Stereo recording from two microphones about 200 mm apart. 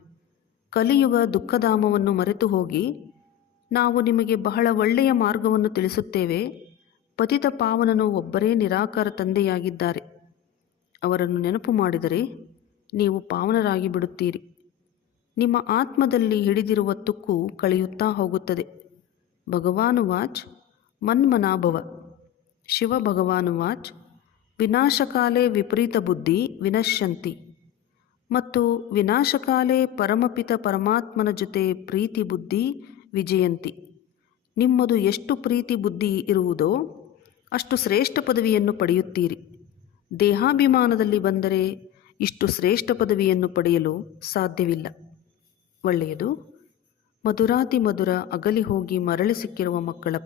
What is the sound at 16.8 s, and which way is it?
A woman's voice, 50° left (ahead or behind).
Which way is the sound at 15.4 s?
55° left (ahead or behind).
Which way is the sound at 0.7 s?
50° left (ahead or behind).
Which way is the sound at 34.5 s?
55° left (ahead or behind).